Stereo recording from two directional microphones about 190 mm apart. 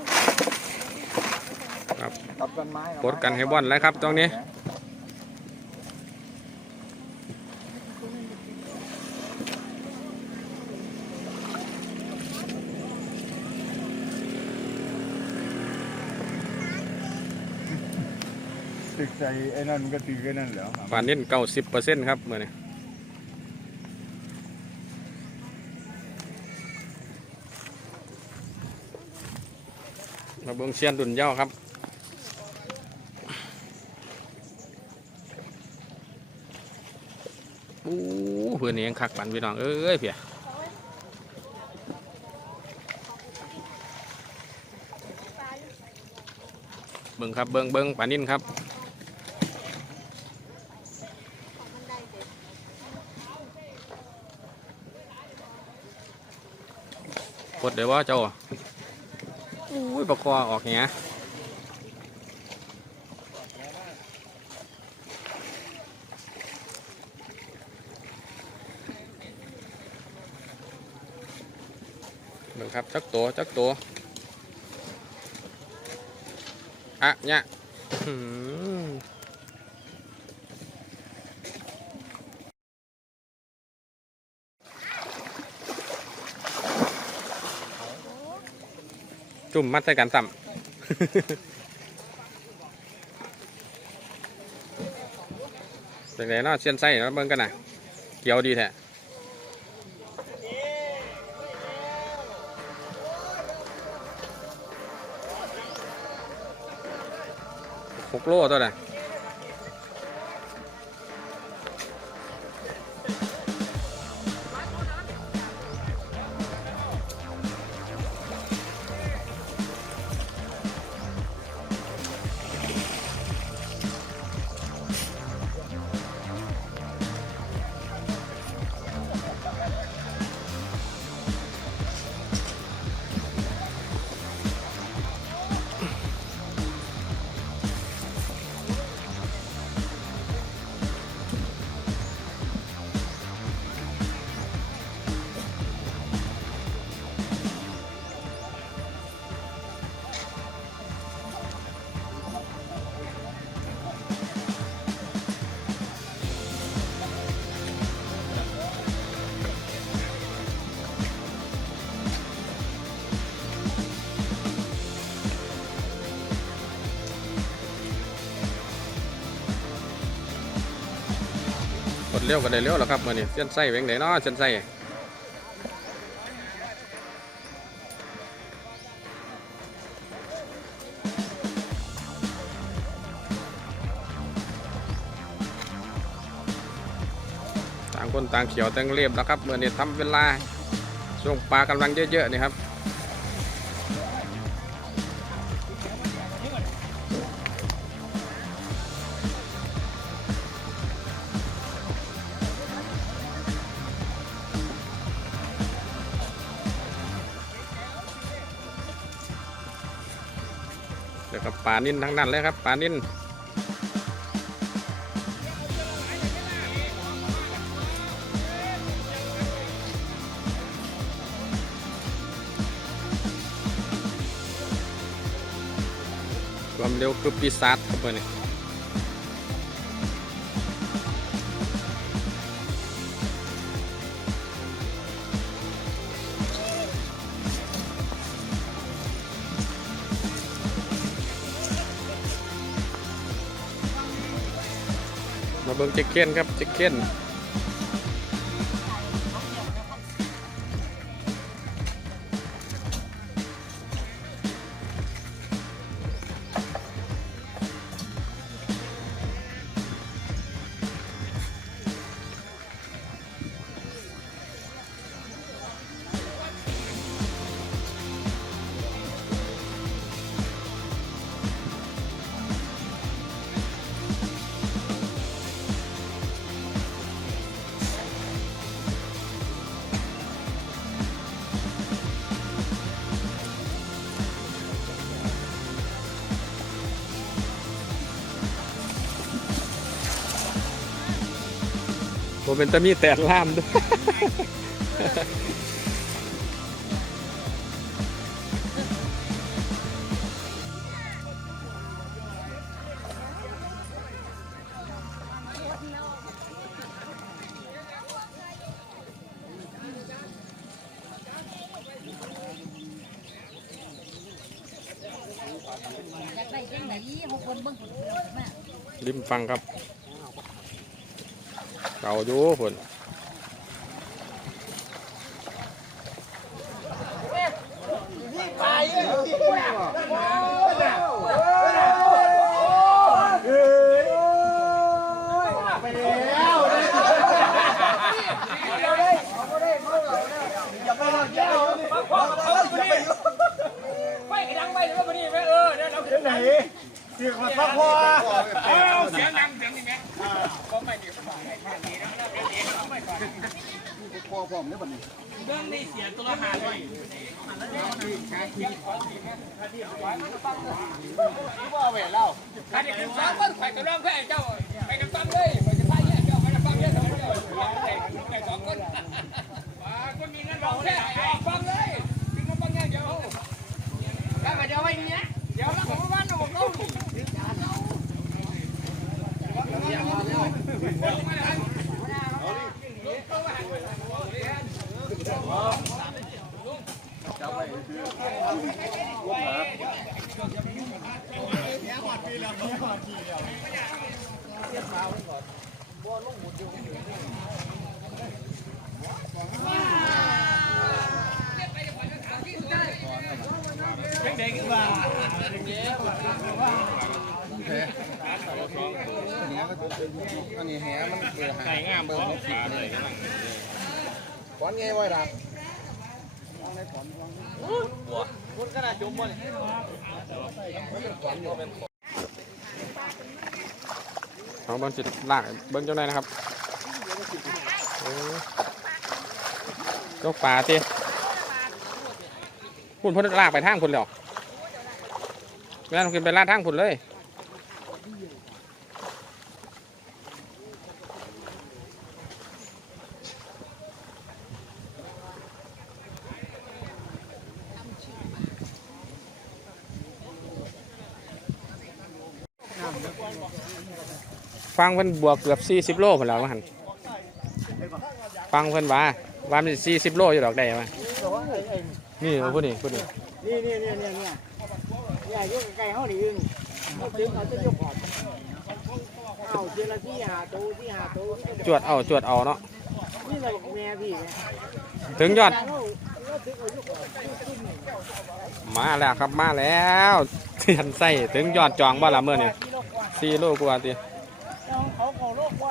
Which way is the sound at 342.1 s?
10° left (ahead or behind).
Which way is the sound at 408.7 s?
50° left (ahead or behind).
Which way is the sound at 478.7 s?
5° left (ahead or behind).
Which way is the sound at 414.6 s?
55° right (ahead or behind).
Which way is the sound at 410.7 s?
60° right (ahead or behind).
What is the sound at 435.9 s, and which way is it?
Speech, centre (ahead or behind).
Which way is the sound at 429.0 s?
Centre (ahead or behind).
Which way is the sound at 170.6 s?
Centre (ahead or behind).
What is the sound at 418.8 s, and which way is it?
Speech, 60° right (ahead or behind).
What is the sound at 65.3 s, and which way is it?
Boat, 50° left (ahead or behind).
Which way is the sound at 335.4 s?
10° left (ahead or behind).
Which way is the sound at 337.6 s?
Centre (ahead or behind).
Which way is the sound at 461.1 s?
20° left (ahead or behind).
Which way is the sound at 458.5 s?
Centre (ahead or behind).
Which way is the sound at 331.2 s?
15° left (ahead or behind).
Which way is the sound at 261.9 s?
Centre (ahead or behind).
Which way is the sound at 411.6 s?
45° left (ahead or behind).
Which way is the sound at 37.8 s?
5° right (ahead or behind).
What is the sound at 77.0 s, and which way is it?
Speech, centre (ahead or behind).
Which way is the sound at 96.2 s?
5° left (ahead or behind).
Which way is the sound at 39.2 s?
Centre (ahead or behind).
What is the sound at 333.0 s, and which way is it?
Crowd, 10° left (ahead or behind).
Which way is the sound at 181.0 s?
Centre (ahead or behind).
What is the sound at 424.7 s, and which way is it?
Speech, 5° left (ahead or behind).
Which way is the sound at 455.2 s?
Centre (ahead or behind).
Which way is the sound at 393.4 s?
45° left (ahead or behind).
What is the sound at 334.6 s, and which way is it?
Howl, 10° left (ahead or behind).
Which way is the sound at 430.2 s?
5° left (ahead or behind).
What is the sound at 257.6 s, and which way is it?
Music, centre (ahead or behind).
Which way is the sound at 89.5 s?
Centre (ahead or behind).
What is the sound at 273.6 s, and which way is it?
Music, centre (ahead or behind).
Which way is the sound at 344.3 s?
10° left (ahead or behind).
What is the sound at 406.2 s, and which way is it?
Clip-clop, 50° left (ahead or behind).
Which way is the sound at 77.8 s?
Centre (ahead or behind).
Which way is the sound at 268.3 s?
Centre (ahead or behind).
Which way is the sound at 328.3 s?
20° left (ahead or behind).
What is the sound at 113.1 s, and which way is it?
Music, centre (ahead or behind).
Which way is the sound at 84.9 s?
5° left (ahead or behind).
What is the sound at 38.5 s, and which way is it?
Bird, centre (ahead or behind).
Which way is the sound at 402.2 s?
50° left (ahead or behind).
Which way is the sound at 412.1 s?
45° left (ahead or behind).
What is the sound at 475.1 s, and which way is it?
Speech, 10° left (ahead or behind).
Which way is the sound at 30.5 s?
10° left (ahead or behind).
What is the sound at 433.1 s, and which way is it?
Speech, centre (ahead or behind).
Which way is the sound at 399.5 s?
50° left (ahead or behind).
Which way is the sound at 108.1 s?
Centre (ahead or behind).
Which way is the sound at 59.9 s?
10° left (ahead or behind).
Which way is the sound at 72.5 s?
Centre (ahead or behind).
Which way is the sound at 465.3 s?
25° right (ahead or behind).